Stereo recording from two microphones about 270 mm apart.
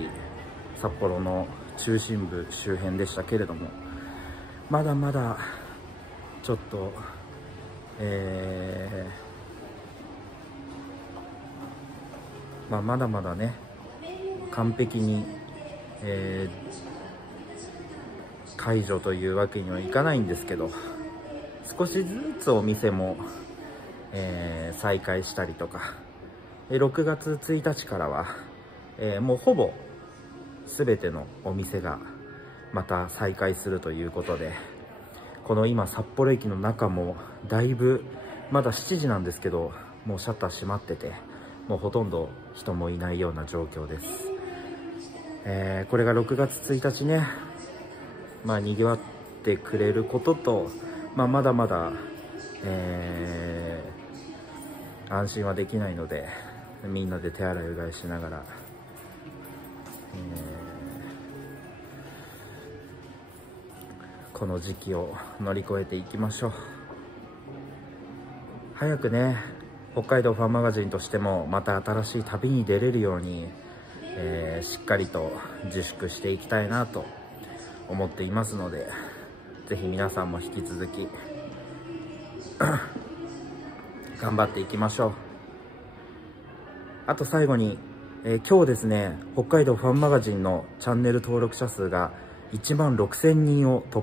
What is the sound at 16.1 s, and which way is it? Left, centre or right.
Speech, centre.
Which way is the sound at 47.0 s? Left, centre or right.
Centre.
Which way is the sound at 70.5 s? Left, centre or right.
Centre.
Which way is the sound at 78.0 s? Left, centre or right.
Centre.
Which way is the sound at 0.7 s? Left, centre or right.
Centre.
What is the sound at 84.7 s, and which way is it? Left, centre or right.
Speech, centre.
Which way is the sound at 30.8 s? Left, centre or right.
Centre.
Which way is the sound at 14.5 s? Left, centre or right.
Centre.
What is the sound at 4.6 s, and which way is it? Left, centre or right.
Speech, centre.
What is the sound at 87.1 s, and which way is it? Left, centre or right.
Speech, centre.